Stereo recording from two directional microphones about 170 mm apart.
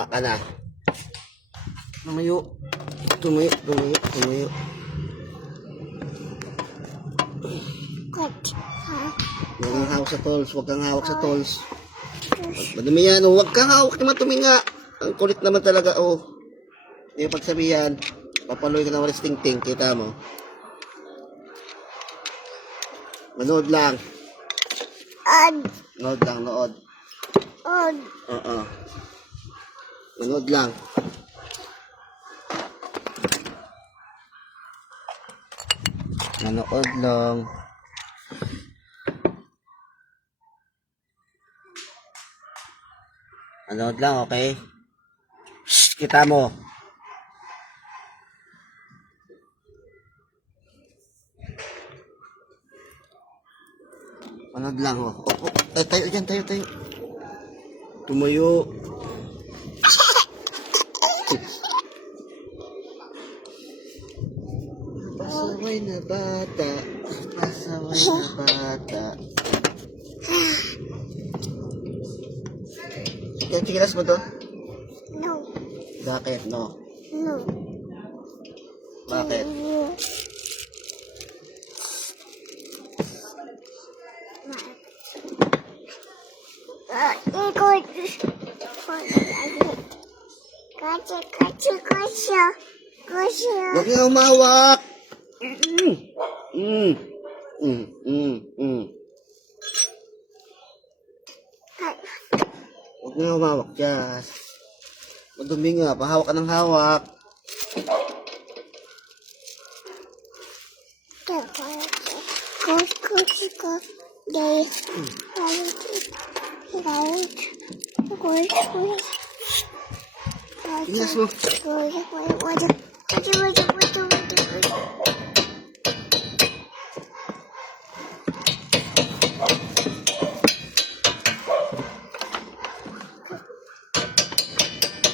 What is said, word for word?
ka na. Tumayo. Tumayo, tumayo, tumayo. Huwag kang hawak sa tools. Huwag kang hawak sa tools. Madumi yan. Huwag kang hawak naman tuminga. Ang kulit naman talaga. Oh. Hindi yung pagsabihan. Papaloy ka na walis ting-ting. Kita mo. Manood lang. Nood lang, nood. Nood. Oo. Manood lang. Manood lang. Manood lang, okay? Shhh, kita mo. Manood lang, oh. Oh, oh. Ay, tayo dyan, tayo, tayo. Tumayo. Pasaway na bata. Pasaway na bata. Yan, chikilas mo to? No. Bakit, no? No. Bakit? Kacha, kacha, kacha. Kacha. Huwag nga umawak. Mm. Mm. Mm. Mm. Mm. Huwag nga umawak dyan. Madumi nga. Pahawak ka ng hawak. Tingnan mo.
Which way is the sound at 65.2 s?
15° left (ahead or behind).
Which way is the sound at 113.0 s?
15° left (ahead or behind).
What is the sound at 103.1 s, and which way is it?
Speech, 20° left (ahead or behind).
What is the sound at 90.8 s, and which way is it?
A child's voice, 20° left (ahead or behind).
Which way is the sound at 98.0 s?
25° left (ahead or behind).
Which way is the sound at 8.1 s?
35° left (ahead or behind).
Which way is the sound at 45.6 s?
10° left (ahead or behind).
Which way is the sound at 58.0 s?
25° left (ahead or behind).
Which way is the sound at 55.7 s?
30° left (ahead or behind).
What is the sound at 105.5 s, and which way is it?
Speech, 20° left (ahead or behind).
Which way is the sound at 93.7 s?
20° left (ahead or behind).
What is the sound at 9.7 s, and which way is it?
Speech, 20° left (ahead or behind).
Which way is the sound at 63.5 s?
Centre (ahead or behind).